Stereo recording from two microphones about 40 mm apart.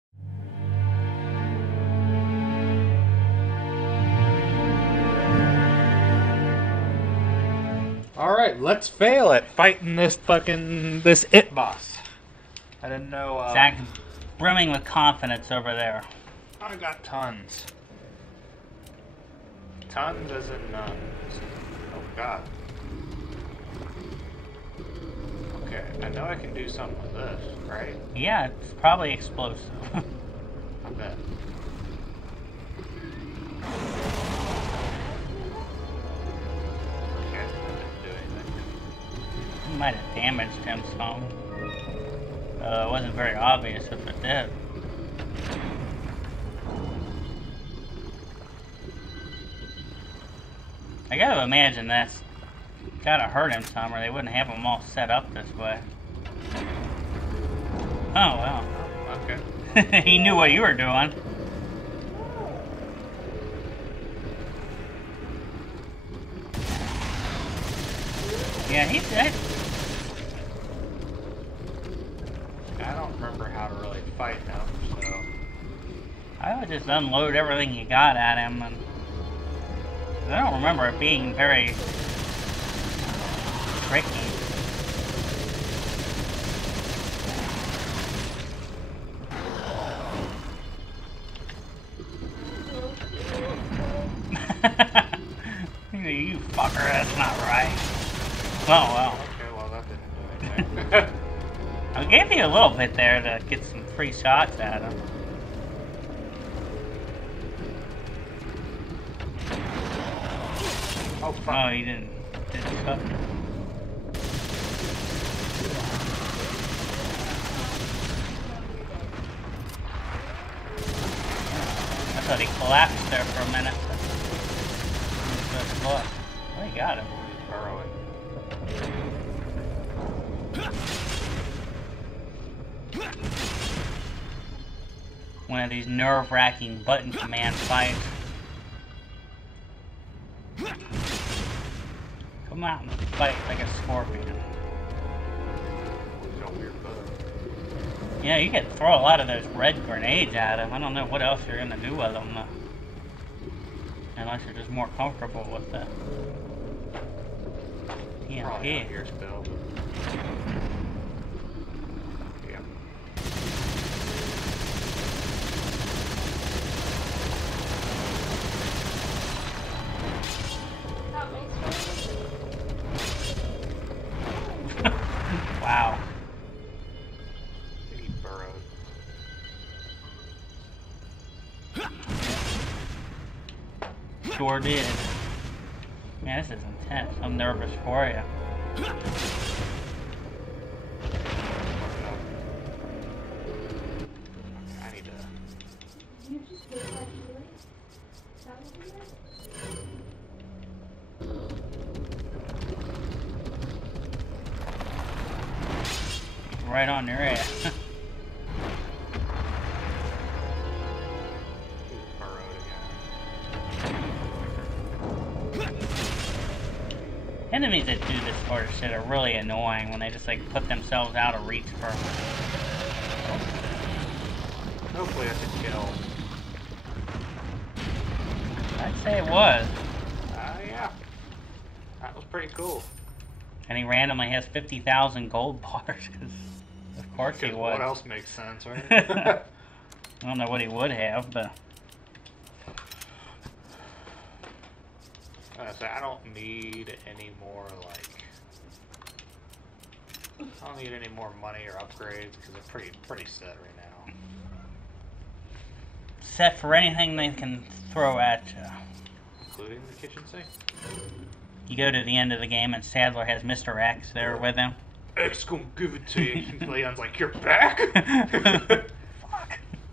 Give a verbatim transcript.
Alright, let's fail at fighting this fucking, this it boss. I didn't know, uh... Zach is brimming with confidence over there. I got tons. Tons as in, uh... oh god. Okay, I know I can do something with this, right? Yeah, it's probably explosive. I bet. Might have damaged him some. Uh, it wasn't very obvious if it did. I gotta imagine that's gotta hurt him some, or they wouldn't have them all set up this way. Oh well. Okay. He knew what you were doing. Yeah, he's dead. I don't remember how to really fight him, so... I would just unload everything you got at him, and... I don't remember it being very... tricky. You fucker, that's not right. Oh, well. Okay, well, that didn't do anything. I gave you a little bit there to get some free shots at him. Oh, fuck. Oh, he didn't. Didn't stuff it. I thought he collapsed there for a minute. But... oh, he got him. Burrowing. One of these nerve-wracking button command fights. Come out and fight like a scorpion. Yeah, you could throw a lot of those red grenades at him. I don't know what else you're gonna do with them, though. Unless you're just more comfortable with the T M P. Here still, but... yeah. Wow. He burrowed. Sure did. Man, this is intense. I'm nervous for you. I need to... right on your ass. Enemies that do this sort of shit are really annoying when they just like put themselves out of reach for... hopefully that's a kill. I'd say it was. Uh, yeah. That was pretty cool. And he randomly has fifty thousand gold bars. Of course he would. What else makes sense, right? I don't know what he would have, but... I say I don't need any more, like... I don't need any more money or upgrades, because they're pretty, pretty set right now. Set for anything they can throw at you. Including the kitchen sink? You go to the end of the game and Sadler has Mister X there with him. X gonna give it to you. Leon's like, you're back? Fuck.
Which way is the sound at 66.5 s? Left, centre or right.
Centre.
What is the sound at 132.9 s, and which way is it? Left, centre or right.
Mechanisms, centre.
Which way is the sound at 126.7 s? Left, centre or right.
Left.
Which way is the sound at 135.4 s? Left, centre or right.
Left.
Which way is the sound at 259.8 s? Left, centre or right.
Centre.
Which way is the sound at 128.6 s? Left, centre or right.
Centre.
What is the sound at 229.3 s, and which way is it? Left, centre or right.
Speech, left.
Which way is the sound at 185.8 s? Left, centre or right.
Left.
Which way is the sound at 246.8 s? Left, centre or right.
Left.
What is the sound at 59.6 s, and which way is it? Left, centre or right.
Speech, left.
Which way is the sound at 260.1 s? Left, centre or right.
Left.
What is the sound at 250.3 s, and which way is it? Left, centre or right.
Speech, left.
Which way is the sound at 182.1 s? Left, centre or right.
Centre.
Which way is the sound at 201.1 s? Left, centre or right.
Centre.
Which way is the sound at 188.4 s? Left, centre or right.
Centre.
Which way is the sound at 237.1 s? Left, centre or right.
Left.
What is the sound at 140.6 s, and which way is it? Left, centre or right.
Music, centre.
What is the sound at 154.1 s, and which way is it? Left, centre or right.
A man's voice, left.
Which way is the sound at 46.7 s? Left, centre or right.
Centre.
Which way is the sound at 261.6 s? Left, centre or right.
Left.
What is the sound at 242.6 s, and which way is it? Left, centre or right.
Keys jangling, left.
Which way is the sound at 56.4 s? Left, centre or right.
Centre.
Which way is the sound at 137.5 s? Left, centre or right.
Centre.